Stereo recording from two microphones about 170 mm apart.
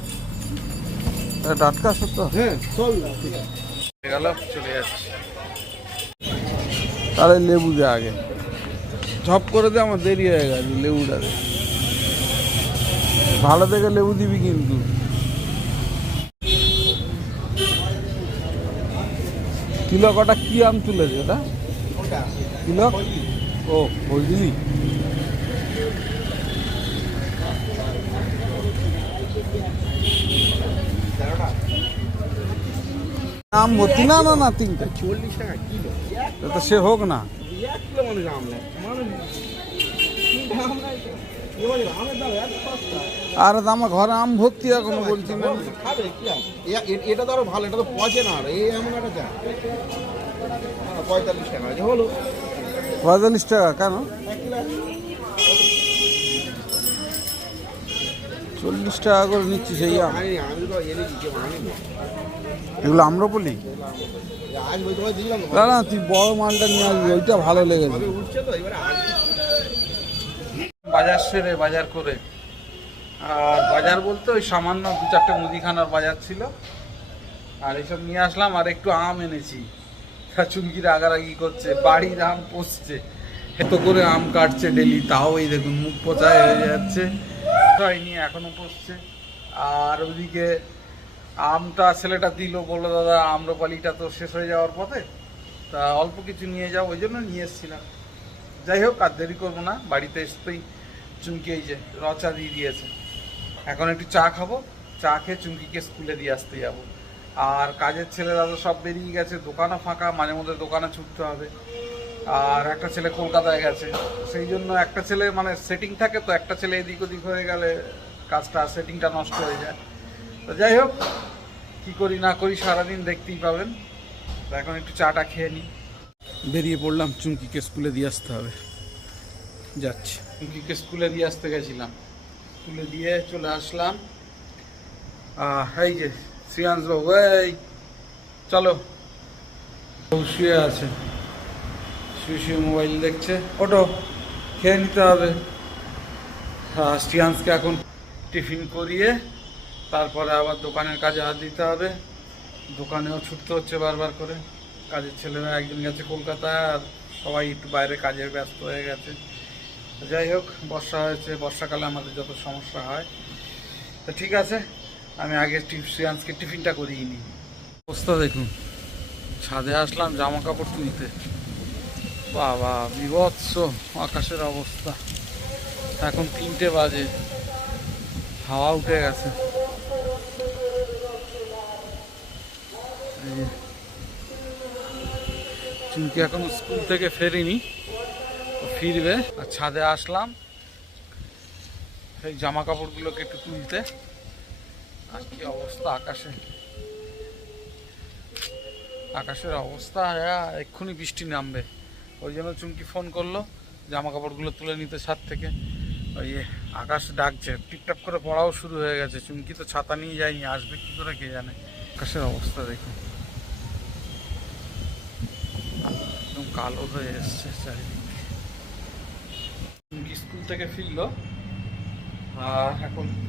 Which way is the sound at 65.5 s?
10° right (ahead or behind).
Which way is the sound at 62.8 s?
20° right (ahead or behind).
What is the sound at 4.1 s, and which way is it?
Speech, 5° right (ahead or behind).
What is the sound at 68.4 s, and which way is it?
A man's voice, 5° left (ahead or behind).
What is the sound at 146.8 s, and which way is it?
A man's voice, 20° right (ahead or behind).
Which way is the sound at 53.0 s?
15° right (ahead or behind).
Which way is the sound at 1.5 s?
15° right (ahead or behind).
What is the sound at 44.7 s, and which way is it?
Speech, 15° right (ahead or behind).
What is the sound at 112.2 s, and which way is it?
Speech, 10° right (ahead or behind).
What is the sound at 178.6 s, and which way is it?
Speech, 5° right (ahead or behind).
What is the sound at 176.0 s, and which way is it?
Speech, centre (ahead or behind).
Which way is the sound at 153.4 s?
5° right (ahead or behind).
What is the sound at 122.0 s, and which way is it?
Speech, 5° right (ahead or behind).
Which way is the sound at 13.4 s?
10° right (ahead or behind).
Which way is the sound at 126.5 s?
5° left (ahead or behind).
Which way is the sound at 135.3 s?
10° right (ahead or behind).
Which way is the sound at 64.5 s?
35° left (ahead or behind).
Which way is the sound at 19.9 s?
35° right (ahead or behind).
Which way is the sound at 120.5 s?
10° right (ahead or behind).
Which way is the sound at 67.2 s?
30° right (ahead or behind).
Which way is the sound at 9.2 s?
Centre (ahead or behind).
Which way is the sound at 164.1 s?
10° right (ahead or behind).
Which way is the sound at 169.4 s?
5° right (ahead or behind).